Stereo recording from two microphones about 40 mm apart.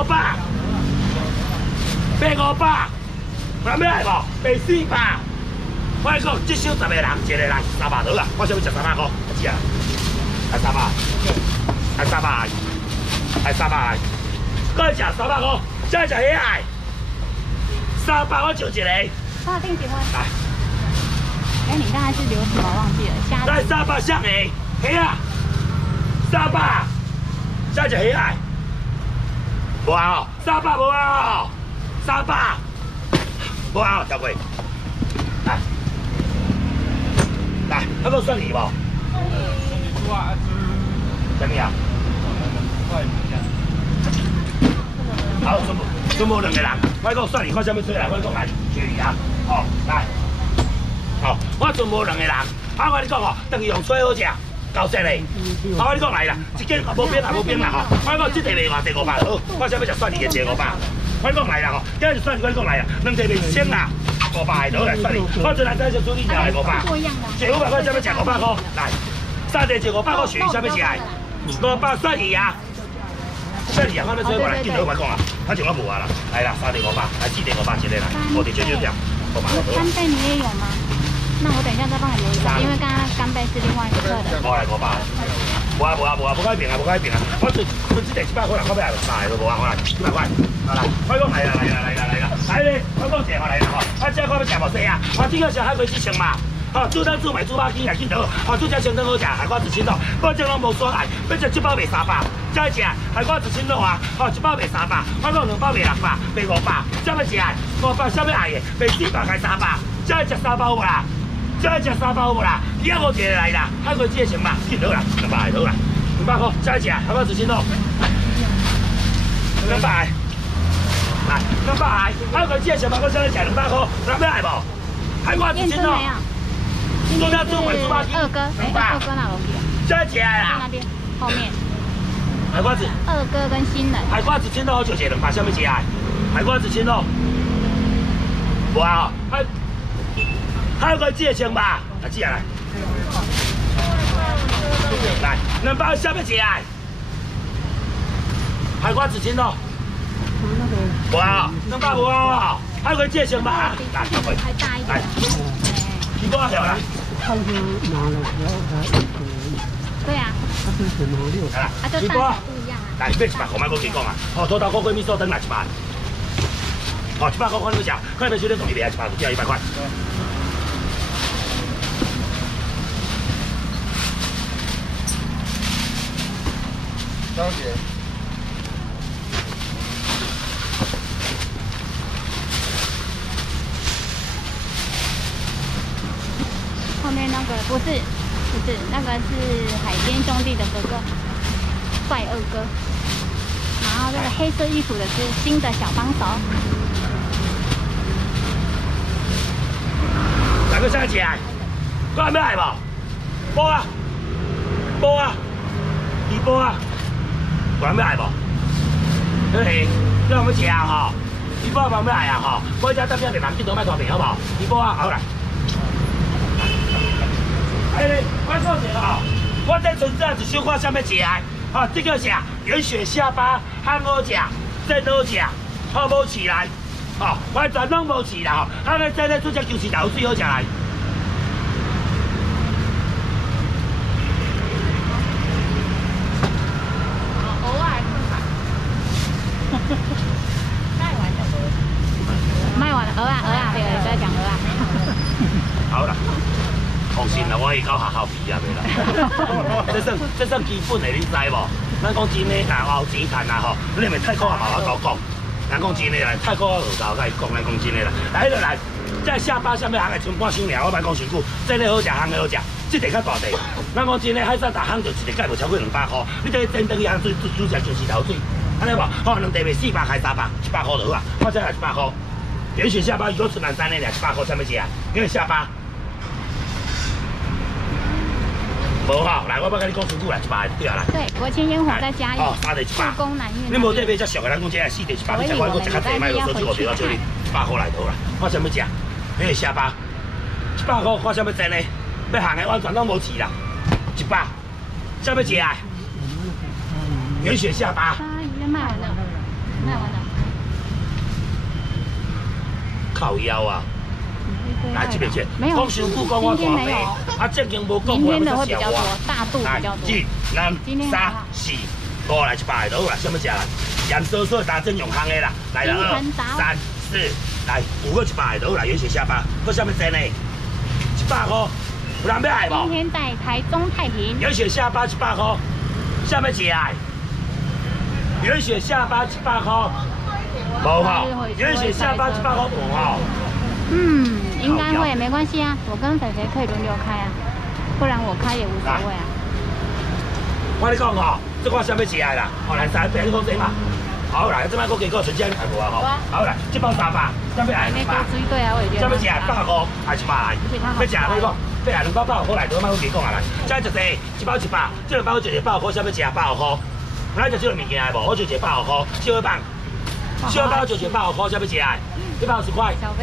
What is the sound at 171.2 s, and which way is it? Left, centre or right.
Boat, left.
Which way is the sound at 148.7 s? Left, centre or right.
Centre.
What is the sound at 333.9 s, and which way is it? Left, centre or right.
Speech, centre.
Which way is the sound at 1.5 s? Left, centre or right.
Left.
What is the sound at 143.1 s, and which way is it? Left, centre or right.
Speech, centre.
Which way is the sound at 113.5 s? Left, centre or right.
Centre.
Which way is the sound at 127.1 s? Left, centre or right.
Centre.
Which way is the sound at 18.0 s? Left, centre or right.
Centre.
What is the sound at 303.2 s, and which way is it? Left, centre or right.
Speech, centre.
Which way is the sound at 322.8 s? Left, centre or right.
Left.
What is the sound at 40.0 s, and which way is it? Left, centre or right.
Speech, left.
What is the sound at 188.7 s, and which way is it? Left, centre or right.
Speech, left.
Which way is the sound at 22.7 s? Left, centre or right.
Centre.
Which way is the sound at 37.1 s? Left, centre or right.
Centre.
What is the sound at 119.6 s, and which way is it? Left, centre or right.
Speech, centre.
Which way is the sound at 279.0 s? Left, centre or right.
Centre.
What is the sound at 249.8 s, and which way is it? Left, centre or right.
Speech, centre.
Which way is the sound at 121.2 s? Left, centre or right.
Centre.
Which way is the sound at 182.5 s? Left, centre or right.
Left.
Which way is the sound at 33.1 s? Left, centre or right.
Left.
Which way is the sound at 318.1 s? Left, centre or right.
Centre.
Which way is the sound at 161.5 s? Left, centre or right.
Centre.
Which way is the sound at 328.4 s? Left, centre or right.
Left.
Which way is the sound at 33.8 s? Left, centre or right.
Centre.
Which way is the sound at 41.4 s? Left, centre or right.
Centre.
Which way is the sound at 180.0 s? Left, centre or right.
Left.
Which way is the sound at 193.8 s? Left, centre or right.
Left.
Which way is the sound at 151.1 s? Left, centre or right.
Centre.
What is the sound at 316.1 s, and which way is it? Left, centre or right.
Speech, centre.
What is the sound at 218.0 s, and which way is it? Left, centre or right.
Speech, centre.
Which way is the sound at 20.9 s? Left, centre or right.
Left.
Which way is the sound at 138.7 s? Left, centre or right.
Centre.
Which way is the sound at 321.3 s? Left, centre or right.
Centre.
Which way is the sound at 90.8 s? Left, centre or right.
Centre.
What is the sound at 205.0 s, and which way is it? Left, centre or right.
Vehicle, centre.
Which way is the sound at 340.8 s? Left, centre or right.
Centre.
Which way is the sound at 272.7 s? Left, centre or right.
Centre.